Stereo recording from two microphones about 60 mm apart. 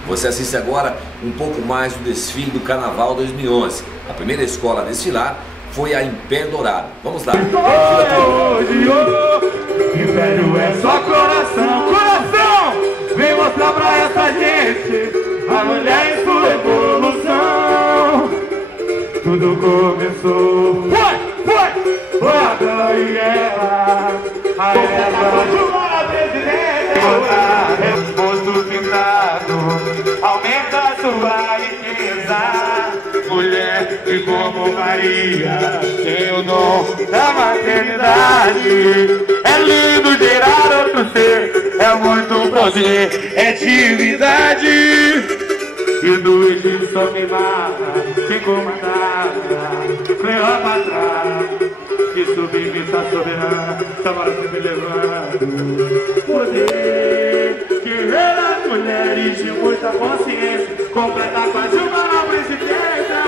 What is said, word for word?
Você assiste agora um pouco mais do desfile do Carnaval dois mil e onze. A primeira escola a desfilar foi a Império Dourado. Vamos lá. Império é só coração, coração! Vem mostrar pra essa gente a mulher em sua evolução. Tudo começou, foi, foi, foi a Adão e Eva, a Eva jurou presidente, rosto pintado, aumenta sua riqueza. Mulher que como Maria tem o dom da maternidade. É lindo gerar outro ser, é muito prazer, é divindade. E do Egito só me mata, ficou matada, Cleópatra. Que submissa soberana, chamara se me levando. Poder, guerreiras, mulheres de muita consciência, completa quase uma presidência.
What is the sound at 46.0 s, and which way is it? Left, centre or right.
Mantra, left.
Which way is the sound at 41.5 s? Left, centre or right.
Left.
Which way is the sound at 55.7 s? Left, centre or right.
Left.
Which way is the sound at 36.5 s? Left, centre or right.
Left.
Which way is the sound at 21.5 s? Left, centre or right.
Right.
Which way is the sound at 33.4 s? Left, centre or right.
Left.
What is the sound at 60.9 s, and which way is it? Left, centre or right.
Mantra, left.